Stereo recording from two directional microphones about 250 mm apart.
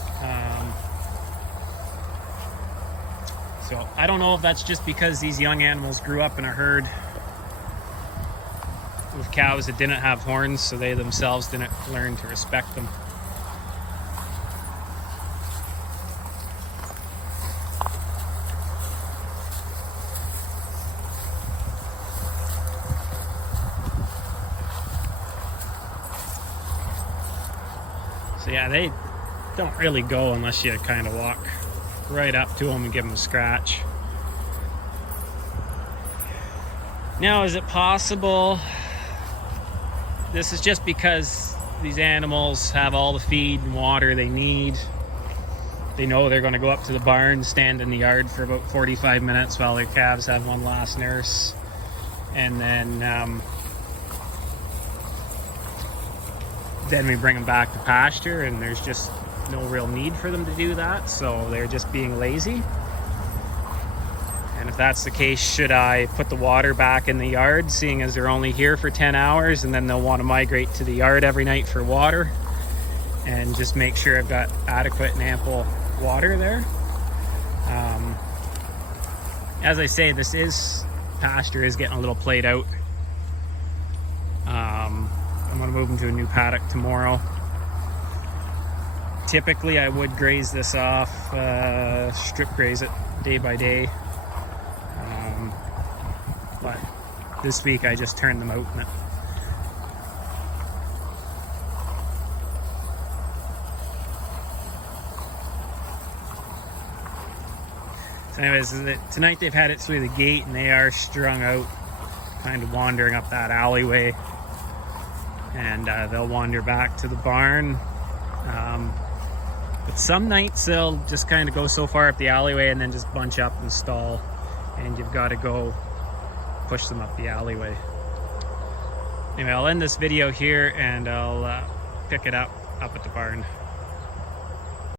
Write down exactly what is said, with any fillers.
Um, so I don't know if that's just because these young animals grew up in a herd with cows that didn't have horns, so they themselves didn't learn to respect them. So yeah, they don't really go unless you kind of walk right up to them and give them a scratch. Now, is it possible this is just because these animals have all the feed and water they need? They know they're going to go up to the barn, stand in the yard for about forty-five minutes while their calves have one last nurse, and then um, then we bring them back to pasture, and there's just no real need for them to do that, so they're just being lazy. And if that's the case, should I put the water back in the yard, seeing as they're only here for ten hours, and then they'll want to migrate to the yard every night for water, and just make sure I've got adequate and ample water there? Um, as I say, this is pasture is getting a little played out. Um, I'm going to move them to a new paddock tomorrow. Typically, I would graze this off, uh, strip graze it day by day. Um, but this week, I just turned them out. And it so anyways, tonight they've had it through the gate, and they are strung out, kind of wandering up that alleyway. And uh, they'll wander back to the barn. Um, but some nights they'll just kind of go so far up the alleyway and then just bunch up and stall, and you've got to go push them up the alleyway. Anyway, I'll end this video here, and I'll uh, pick it up up at the barn.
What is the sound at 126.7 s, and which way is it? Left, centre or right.
Speech, centre.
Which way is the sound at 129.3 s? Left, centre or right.
Centre.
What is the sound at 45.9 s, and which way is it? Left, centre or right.
Speech, centre.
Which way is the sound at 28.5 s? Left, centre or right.
Centre.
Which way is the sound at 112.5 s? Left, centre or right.
Centre.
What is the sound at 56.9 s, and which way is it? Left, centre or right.
Speech, centre.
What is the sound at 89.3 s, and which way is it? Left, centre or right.
Speech, centre.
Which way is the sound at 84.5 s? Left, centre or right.
Centre.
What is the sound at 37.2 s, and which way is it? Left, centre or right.
Speech, centre.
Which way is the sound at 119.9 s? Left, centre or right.
Centre.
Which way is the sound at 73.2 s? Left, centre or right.
Centre.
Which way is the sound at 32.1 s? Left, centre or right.
Centre.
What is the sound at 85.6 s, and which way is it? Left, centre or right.
Speech, centre.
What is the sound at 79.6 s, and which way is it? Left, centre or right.
Speech, centre.